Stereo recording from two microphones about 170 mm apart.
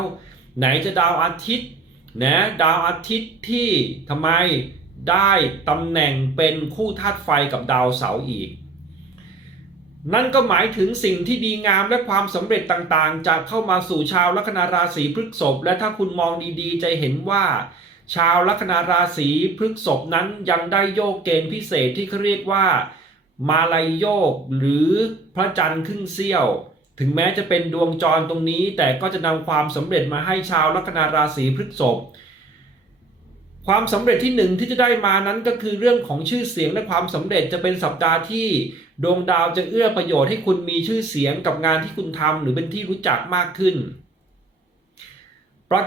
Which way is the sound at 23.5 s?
25° left (ahead or behind).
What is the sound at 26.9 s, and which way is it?
Speech, 25° left (ahead or behind).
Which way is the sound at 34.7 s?
25° left (ahead or behind).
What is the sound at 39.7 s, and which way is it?
Speech, 25° left (ahead or behind).